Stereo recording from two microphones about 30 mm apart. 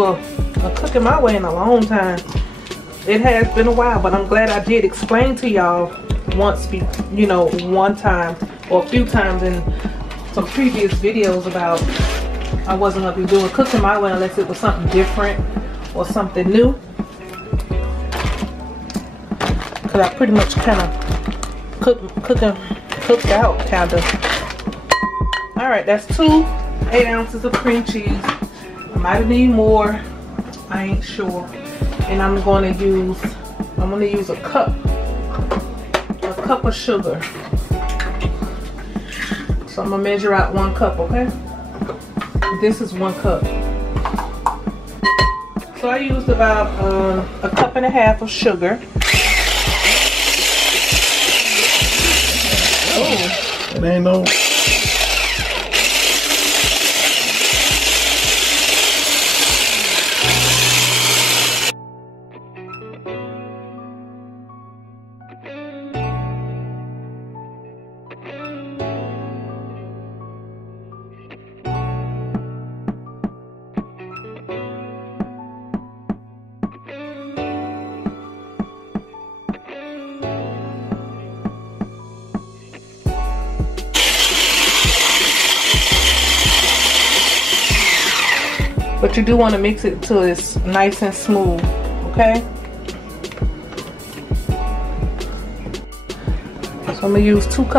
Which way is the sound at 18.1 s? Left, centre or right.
Centre.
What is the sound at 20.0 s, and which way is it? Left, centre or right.
Speech, centre.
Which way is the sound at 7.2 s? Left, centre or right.
Centre.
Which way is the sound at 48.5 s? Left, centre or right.
Centre.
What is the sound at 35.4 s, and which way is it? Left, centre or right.
Music, centre.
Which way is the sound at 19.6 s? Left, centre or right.
Left.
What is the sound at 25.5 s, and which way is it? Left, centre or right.
Music, centre.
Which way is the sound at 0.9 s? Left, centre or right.
Centre.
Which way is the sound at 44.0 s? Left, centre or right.
Centre.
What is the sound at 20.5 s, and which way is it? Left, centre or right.
Speech, left.